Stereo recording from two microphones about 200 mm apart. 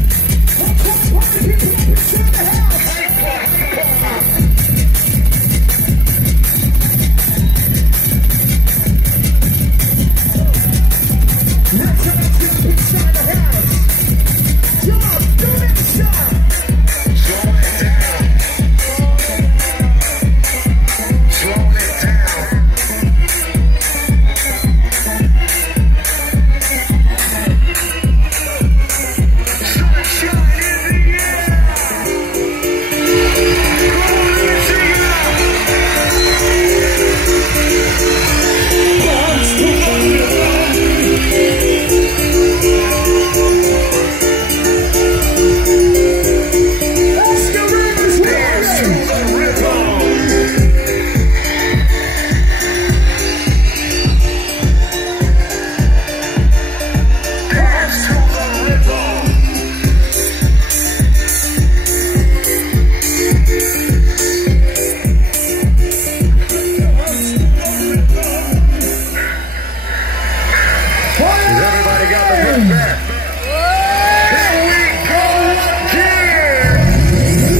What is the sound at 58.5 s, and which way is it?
Music, 25° right (ahead or behind).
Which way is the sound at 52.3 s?
65° right (ahead or behind).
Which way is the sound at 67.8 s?
50° right (ahead or behind).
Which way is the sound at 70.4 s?
50° right (ahead or behind).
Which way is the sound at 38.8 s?
35° right (ahead or behind).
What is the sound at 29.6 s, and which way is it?
Music, 55° right (ahead or behind).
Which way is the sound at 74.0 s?
50° right (ahead or behind).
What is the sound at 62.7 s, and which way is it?
Music, 50° right (ahead or behind).